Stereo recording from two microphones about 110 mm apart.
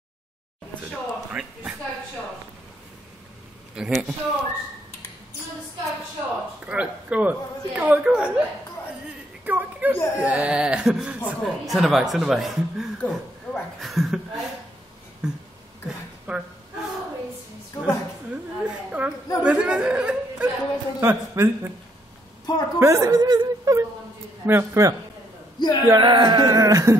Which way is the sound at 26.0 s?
45° right (ahead or behind).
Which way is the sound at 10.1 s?
10° right (ahead or behind).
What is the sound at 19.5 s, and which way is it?
Speech, 10° right (ahead or behind).